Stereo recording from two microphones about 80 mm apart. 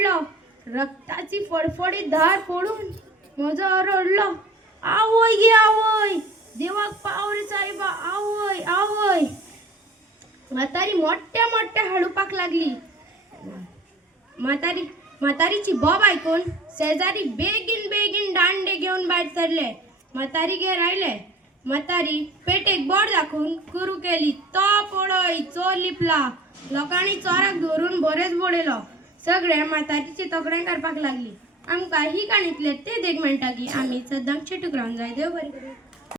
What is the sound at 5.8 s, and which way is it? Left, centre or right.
A woman's voice, right.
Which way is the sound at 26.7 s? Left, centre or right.
Right.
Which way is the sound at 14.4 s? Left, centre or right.
Right.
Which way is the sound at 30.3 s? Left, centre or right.
Right.